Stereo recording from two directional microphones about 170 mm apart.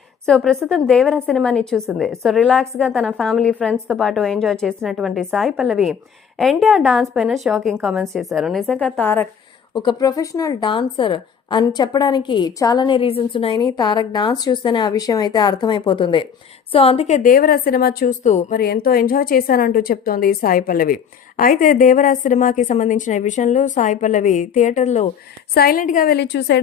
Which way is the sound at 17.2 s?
60° left (ahead or behind).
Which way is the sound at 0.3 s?
5° left (ahead or behind).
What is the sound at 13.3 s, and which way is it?
A woman's voice, 30° left (ahead or behind).